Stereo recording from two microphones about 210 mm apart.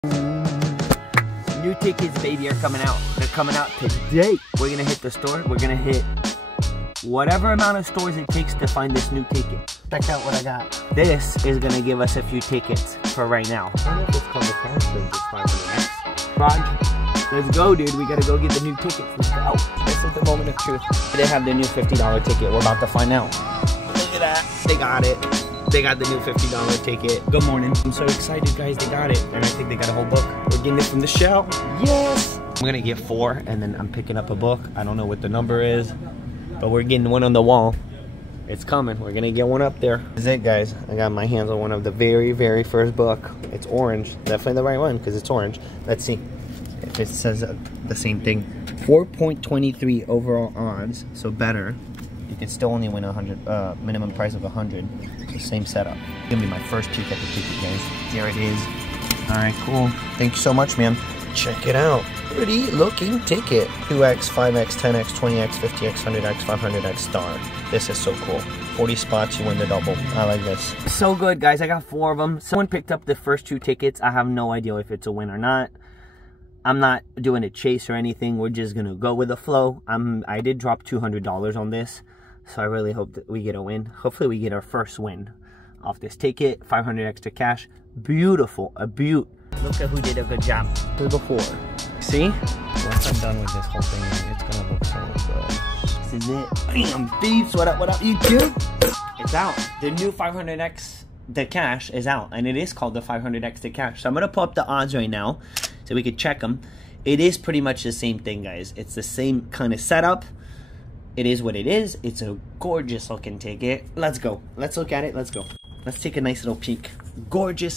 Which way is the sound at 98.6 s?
Centre (ahead or behind).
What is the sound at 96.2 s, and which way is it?
Speech, centre (ahead or behind).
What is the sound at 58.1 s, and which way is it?
Speech, centre (ahead or behind).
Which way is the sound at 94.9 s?
15° left (ahead or behind).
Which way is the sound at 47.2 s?
10° left (ahead or behind).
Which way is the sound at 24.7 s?
15° left (ahead or behind).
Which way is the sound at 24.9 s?
Centre (ahead or behind).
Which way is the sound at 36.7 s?
40° left (ahead or behind).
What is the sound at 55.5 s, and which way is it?
Speech, 20° left (ahead or behind).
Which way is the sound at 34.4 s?
30° left (ahead or behind).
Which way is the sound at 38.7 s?
20° left (ahead or behind).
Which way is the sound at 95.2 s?
Centre (ahead or behind).